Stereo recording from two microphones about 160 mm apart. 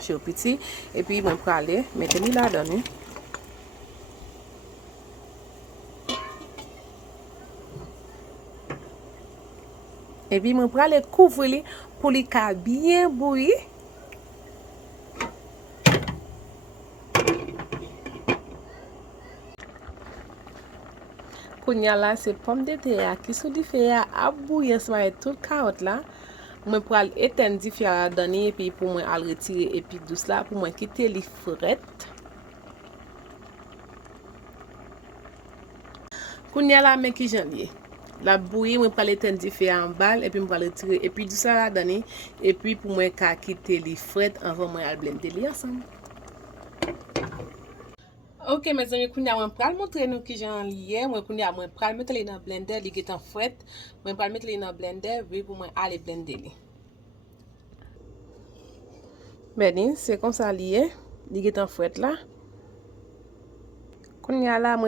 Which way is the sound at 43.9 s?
40° right (ahead or behind).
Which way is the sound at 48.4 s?
25° left (ahead or behind).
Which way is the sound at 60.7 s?
25° right (ahead or behind).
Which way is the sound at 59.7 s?
30° right (ahead or behind).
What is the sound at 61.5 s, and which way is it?
Speech, 30° right (ahead or behind).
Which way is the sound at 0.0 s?
20° right (ahead or behind).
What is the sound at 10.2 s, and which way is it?
Speech, 20° right (ahead or behind).